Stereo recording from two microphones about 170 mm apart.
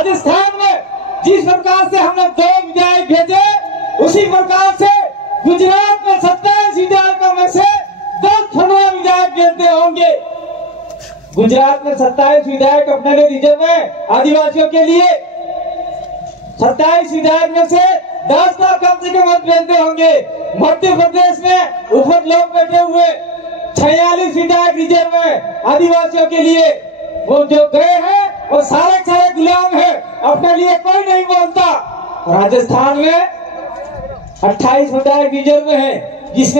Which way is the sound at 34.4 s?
35° left (ahead or behind).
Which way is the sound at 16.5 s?
35° left (ahead or behind).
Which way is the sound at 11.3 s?
35° left (ahead or behind).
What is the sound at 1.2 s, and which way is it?
Speech, 35° left (ahead or behind).